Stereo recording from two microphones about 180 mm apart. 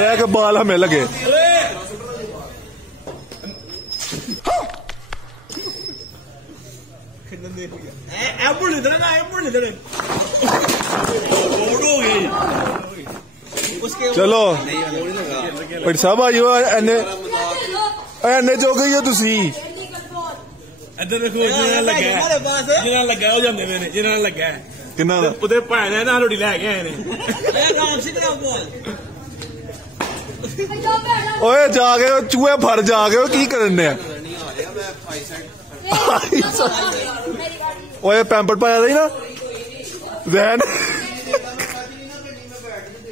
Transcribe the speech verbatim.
के बाल हमें लगे। चलो भाई साहब आइयो एने एने जो गई हो तुसी इधर देखो जिन्ना लगा जिन्ना लगा हो जांदे ने जिन्ना लगा किन्ना दा उदे भैन है ना रोटी ले के आए ने आराम से कराओ बोल ओए जाके चूहे फड़ जाके की करने ओए पैंपट पाया था ना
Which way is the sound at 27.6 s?
55° right (ahead or behind).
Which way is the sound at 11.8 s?
55° right (ahead or behind).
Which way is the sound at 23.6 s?
55° right (ahead or behind).